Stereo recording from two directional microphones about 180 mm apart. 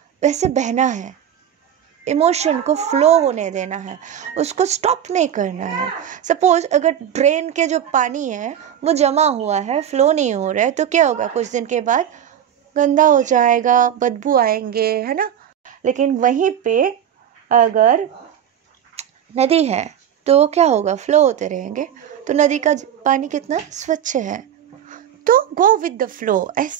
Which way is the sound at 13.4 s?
45° right (ahead or behind).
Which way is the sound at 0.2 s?
40° right (ahead or behind).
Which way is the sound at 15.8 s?
45° right (ahead or behind).